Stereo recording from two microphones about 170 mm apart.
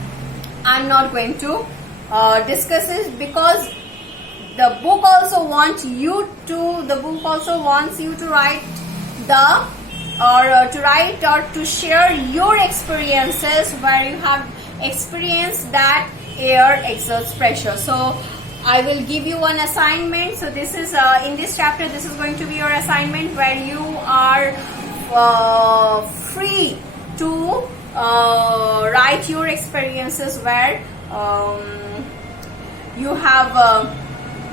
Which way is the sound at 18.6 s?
35° right (ahead or behind).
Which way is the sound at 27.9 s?
10° right (ahead or behind).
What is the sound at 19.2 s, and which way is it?
A woman's voice, 20° right (ahead or behind).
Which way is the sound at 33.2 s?
20° right (ahead or behind).